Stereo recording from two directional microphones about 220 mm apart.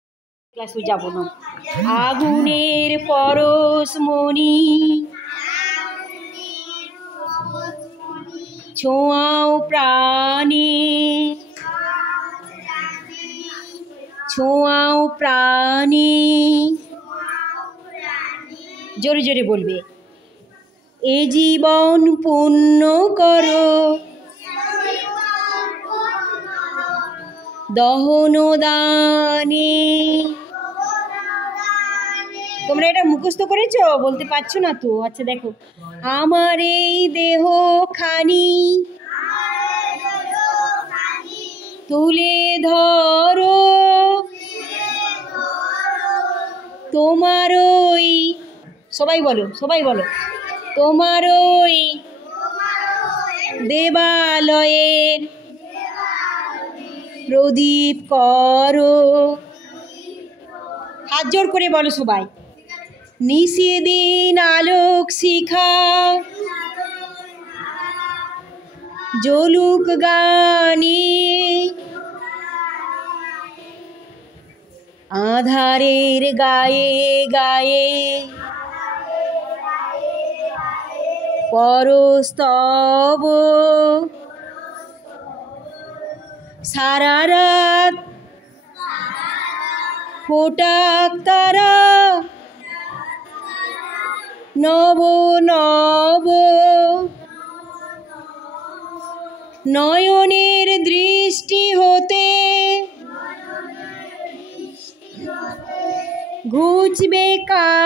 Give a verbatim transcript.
Class যাব না। আগুনের পরশমণি ছোঁয়াও প্রাণে, ছোঁয়াও প্রাণে, জোরে জোরে বলবে। এ জীবন পূর্ণ করো দহন দানে। তোমরা এটা মুখস্থ করেছো? বলতে পারছো না তো? আচ্ছা দেখো, আমার এই দেহ খানি তুলে ধরো তোমার ওই, সবাই বলো সবাই বলো, তোমার ওই দেবালয়ের প্রদীপ করো। হাত জোর করে বলো সবাই। নিশিদিন আলোক শিখা জ্বলুক গানে, আধারের গায়ে গায়ে পরস্তব, সারা রাত ফোটাক তারা নব নব, নয়নের দৃষ্টি হতে ঘুচবে কা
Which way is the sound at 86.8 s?
20° right (ahead or behind).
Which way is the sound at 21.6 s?
15° right (ahead or behind).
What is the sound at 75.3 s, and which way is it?
Child singing, 10° right (ahead or behind).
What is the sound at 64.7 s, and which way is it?
Female singing, 15° right (ahead or behind).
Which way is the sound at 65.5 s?
20° left (ahead or behind).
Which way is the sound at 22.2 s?
10° right (ahead or behind).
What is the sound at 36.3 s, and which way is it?
Music, 5° right (ahead or behind).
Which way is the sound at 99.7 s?
15° left (ahead or behind).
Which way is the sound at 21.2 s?
15° right (ahead or behind).